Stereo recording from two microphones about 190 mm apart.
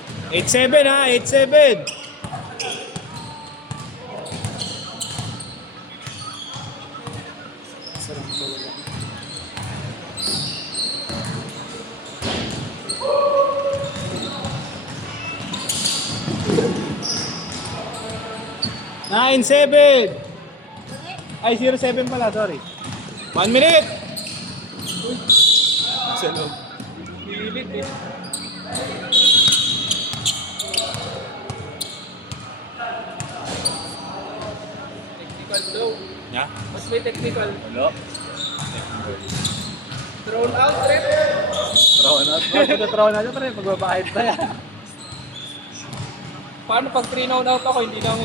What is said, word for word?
eight seven ha, eight seven. nine seven. Ay, zero seven pala, sorry. One minute. Sa loob. Pilit eh. Technical daw. Yeah? Mas may technical. Wala. Thrown out, rep. Thrown out. Pag thrown out, pre, magbabahit na yan. Paano pag three out ako, hindi na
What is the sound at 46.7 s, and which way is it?
Speech, 30° right (ahead or behind).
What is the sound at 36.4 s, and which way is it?
Speech, 40° right (ahead or behind).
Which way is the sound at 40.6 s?
65° right (ahead or behind).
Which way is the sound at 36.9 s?
60° right (ahead or behind).